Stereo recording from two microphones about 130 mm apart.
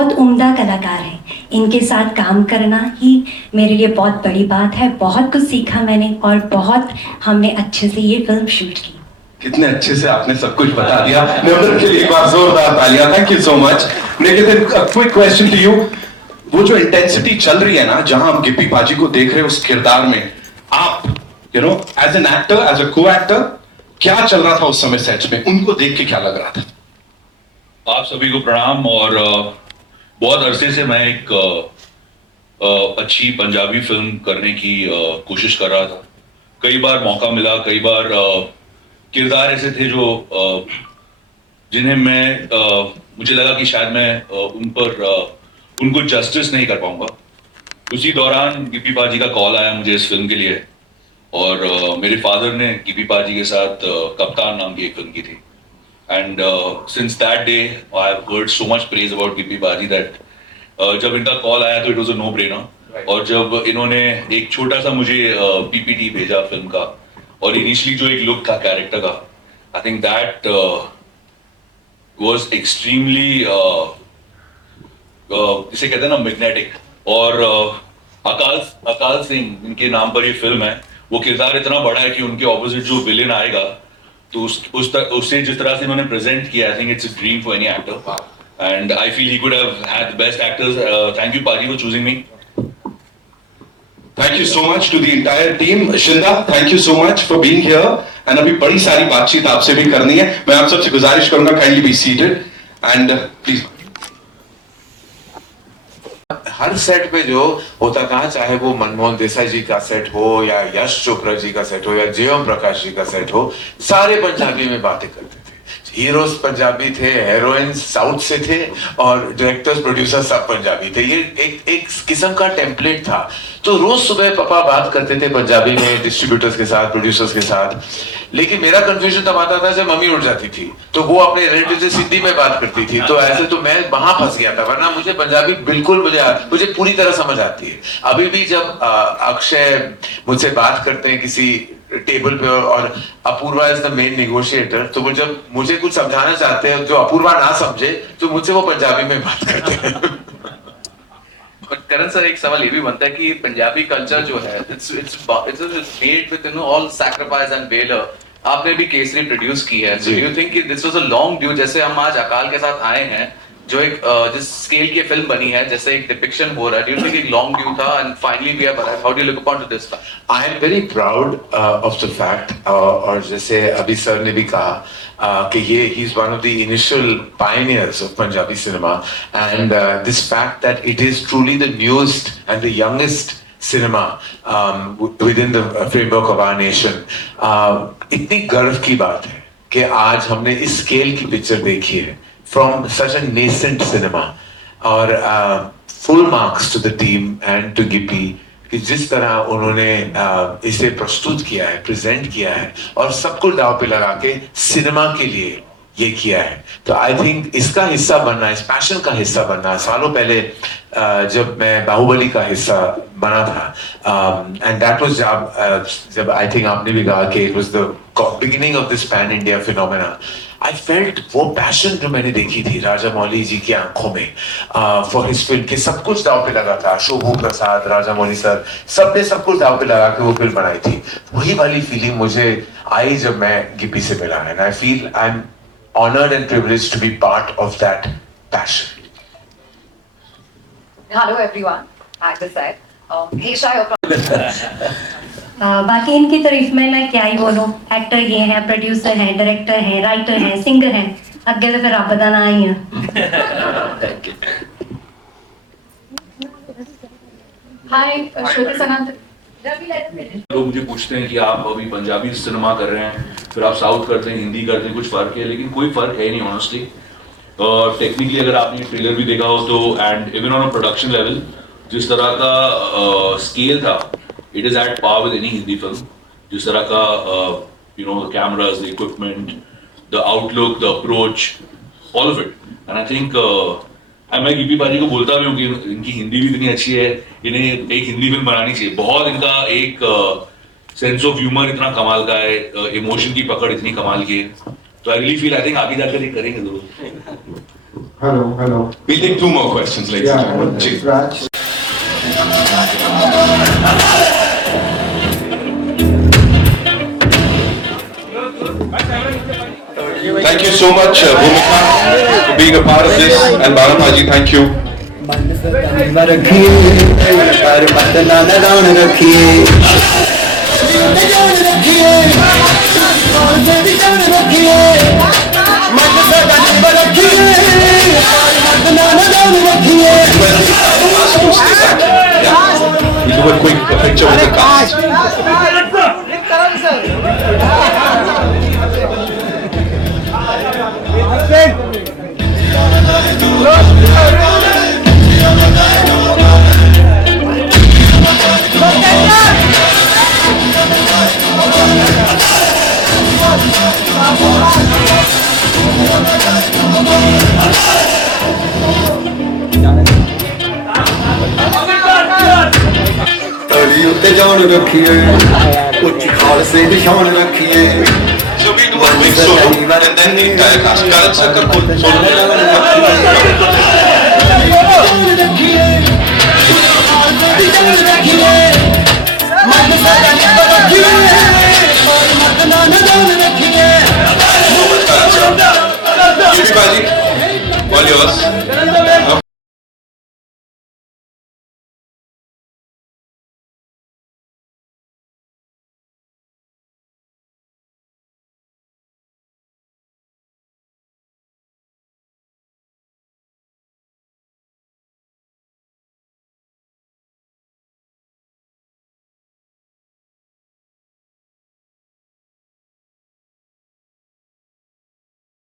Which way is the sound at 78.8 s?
35° left (ahead or behind).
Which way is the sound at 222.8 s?
40° left (ahead or behind).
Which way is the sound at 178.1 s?
35° left (ahead or behind).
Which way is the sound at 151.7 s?
35° left (ahead or behind).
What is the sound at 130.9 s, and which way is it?
A man's voice, 35° left (ahead or behind).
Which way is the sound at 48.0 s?
40° left (ahead or behind).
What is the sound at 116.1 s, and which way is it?
A man's voice, 35° left (ahead or behind).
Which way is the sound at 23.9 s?
40° left (ahead or behind).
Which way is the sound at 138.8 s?
35° left (ahead or behind).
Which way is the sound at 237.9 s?
40° left (ahead or behind).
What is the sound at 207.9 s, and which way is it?
A man's voice, 30° left (ahead or behind).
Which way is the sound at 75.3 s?
35° left (ahead or behind).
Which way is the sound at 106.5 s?
40° left (ahead or behind).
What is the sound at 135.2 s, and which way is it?
A man's voice, 40° left (ahead or behind).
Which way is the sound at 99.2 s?
35° left (ahead or behind).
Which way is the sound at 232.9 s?
40° left (ahead or behind).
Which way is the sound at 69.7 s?
40° left (ahead or behind).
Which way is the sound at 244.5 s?
25° left (ahead or behind).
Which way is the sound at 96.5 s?
35° left (ahead or behind).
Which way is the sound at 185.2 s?
35° left (ahead or behind).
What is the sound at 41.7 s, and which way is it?
Speech, 40° left (ahead or behind).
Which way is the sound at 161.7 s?
35° left (ahead or behind).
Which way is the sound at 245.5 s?
40° left (ahead or behind).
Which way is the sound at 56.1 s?
40° left (ahead or behind).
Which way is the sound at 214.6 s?
35° left (ahead or behind).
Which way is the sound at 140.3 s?
35° left (ahead or behind).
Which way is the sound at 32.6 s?
40° left (ahead or behind).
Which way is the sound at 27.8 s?
40° left (ahead or behind).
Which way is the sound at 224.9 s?
35° left (ahead or behind).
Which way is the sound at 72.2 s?
35° left (ahead or behind).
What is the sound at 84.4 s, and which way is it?
A man's voice, 35° left (ahead or behind).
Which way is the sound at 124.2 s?
40° left (ahead or behind).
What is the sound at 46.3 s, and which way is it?
Speech, 40° left (ahead or behind).